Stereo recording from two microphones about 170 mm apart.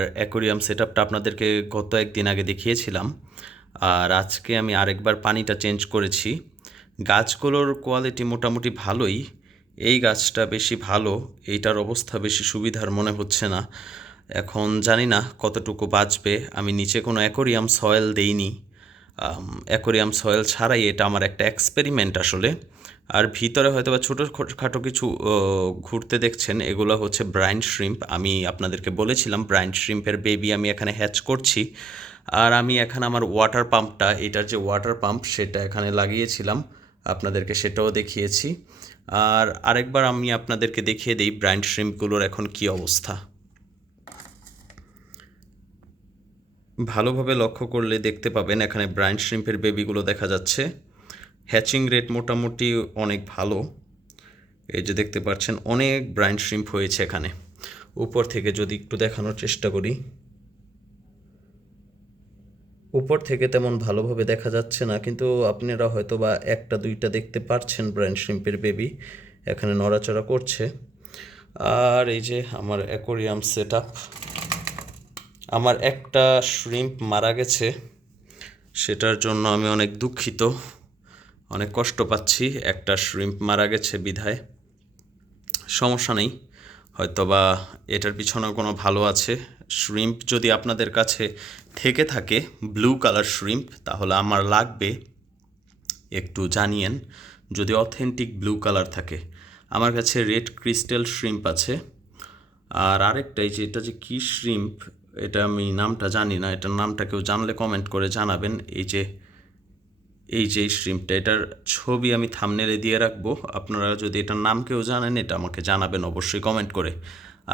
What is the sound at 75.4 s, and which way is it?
Speech, 15° right (ahead or behind).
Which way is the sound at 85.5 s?
Centre (ahead or behind).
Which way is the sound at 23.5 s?
5° right (ahead or behind).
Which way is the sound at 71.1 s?
Centre (ahead or behind).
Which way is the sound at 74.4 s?
20° right (ahead or behind).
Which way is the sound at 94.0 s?
Centre (ahead or behind).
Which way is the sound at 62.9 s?
10° right (ahead or behind).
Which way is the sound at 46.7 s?
Centre (ahead or behind).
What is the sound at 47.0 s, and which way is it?
Speech, centre (ahead or behind).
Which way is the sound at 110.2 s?
5° right (ahead or behind).